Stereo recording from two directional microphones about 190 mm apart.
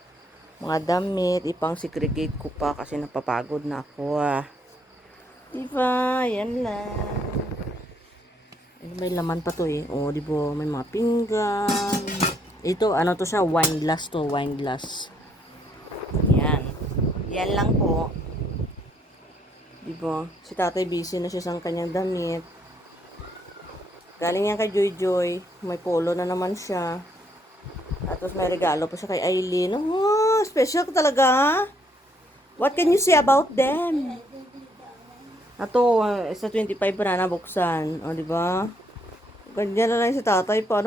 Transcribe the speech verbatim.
Mga damit, ipang segregate ko pa kasi napapagod na ako ah. Diba? Yan lang. Ay, may laman pa to eh. O, diba? May mga pinggan. Ito, ano to siya? Wine glass to. Wine glass. Yan. Yan lang po. Diba? Si tatay busy na siya sa kanyang damit. Galing yan kay Joy Joy. May polo na naman siya. At tapos may regalo pa siya kay Aileen. Oh, special talaga. What can you say about them? Ato, sa twenty-five pa na nabuksan. O, diba? Ganyan na lang si tatay pa.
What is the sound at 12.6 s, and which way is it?
Speech, 20° left (ahead or behind).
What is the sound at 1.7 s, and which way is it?
Speech, centre (ahead or behind).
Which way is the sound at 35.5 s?
5° right (ahead or behind).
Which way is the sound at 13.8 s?
25° left (ahead or behind).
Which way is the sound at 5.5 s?
10° left (ahead or behind).